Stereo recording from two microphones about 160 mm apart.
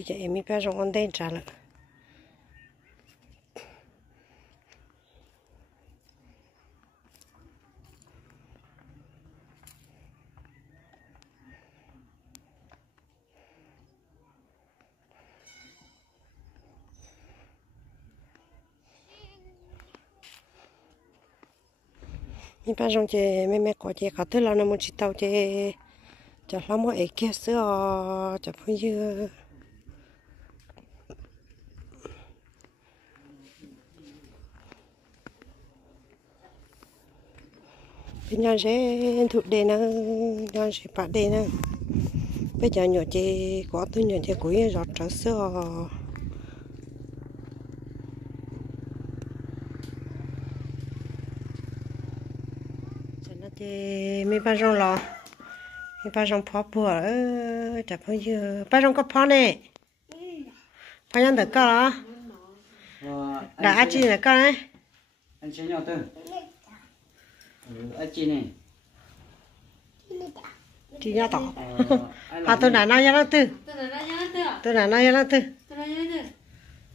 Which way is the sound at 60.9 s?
5° right (ahead or behind).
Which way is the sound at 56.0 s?
Centre (ahead or behind).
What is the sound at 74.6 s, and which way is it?
Speech, 5° right (ahead or behind).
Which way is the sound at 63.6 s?
5° right (ahead or behind).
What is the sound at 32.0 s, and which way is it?
Biting, 15° right (ahead or behind).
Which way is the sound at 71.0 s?
10° right (ahead or behind).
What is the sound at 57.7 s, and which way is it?
Speech, centre (ahead or behind).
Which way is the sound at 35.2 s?
25° left (ahead or behind).